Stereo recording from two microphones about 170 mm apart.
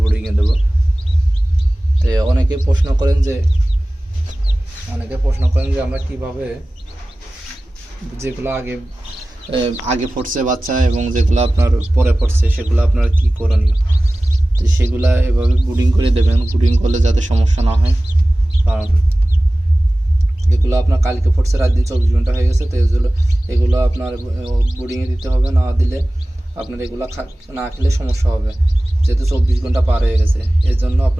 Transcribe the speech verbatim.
বোর্ডিংয়ে দেবো। তো অনেকে প্রশ্ন করেন যে অনেকে প্রশ্ন করেন যে আমরা কিভাবে যেগুলো আগে আগে পড়ছে বাচ্চা এবং যেগুলো আপনার পরে পড়ছে সেগুলো আপনার কি করণীয়। তো সেগুলো এভাবে বোর্ডিং করে দেবেন, বোর্ডিং করলে যাতে সমস্যা না হয়। কারণ এগুলো আপনার কালকে পড়ছে রাত দিন চব্বিশ ঘন্টা হয়ে গেছে, তো এগুলো এগুলো আপনার বোর্ডিংয়ে দিতে হবে, না দিলে আপনার এগুলো না খেলে সমস্যা হবে, যেহেতু চব্বিশ ঘন্টা পার হয়ে গেছে। এর জন্য আপনার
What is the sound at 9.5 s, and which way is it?
Speech, 35° right (ahead or behind).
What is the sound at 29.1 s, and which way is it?
A man's voice, 15° right (ahead or behind).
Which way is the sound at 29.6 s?
5° right (ahead or behind).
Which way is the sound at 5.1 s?
10° right (ahead or behind).